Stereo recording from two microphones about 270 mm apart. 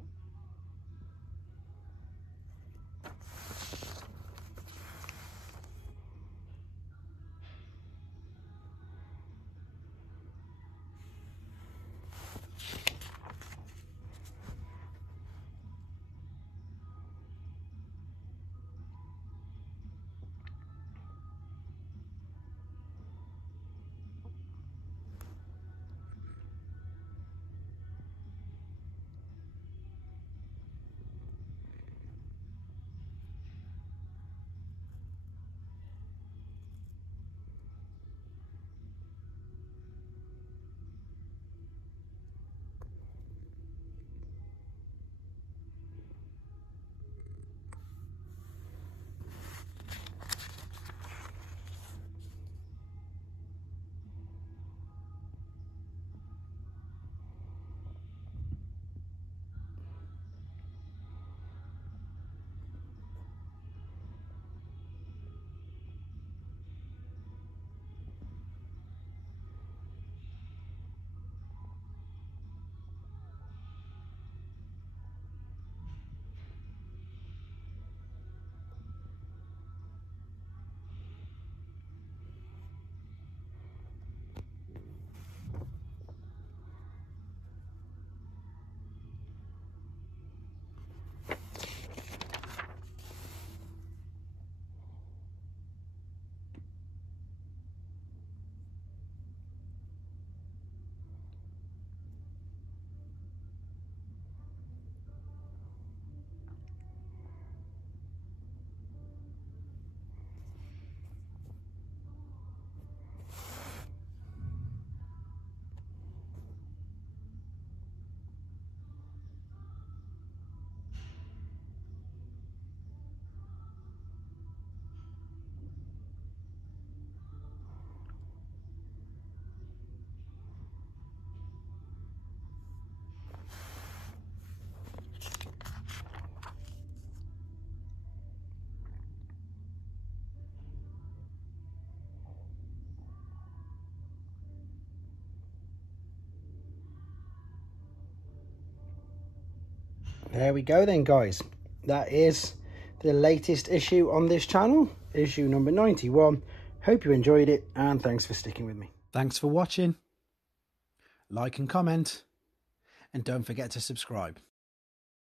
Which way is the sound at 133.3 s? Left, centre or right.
Centre.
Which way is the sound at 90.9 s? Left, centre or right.
Centre.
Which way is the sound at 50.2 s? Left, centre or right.
Centre.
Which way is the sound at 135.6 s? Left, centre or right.
Centre.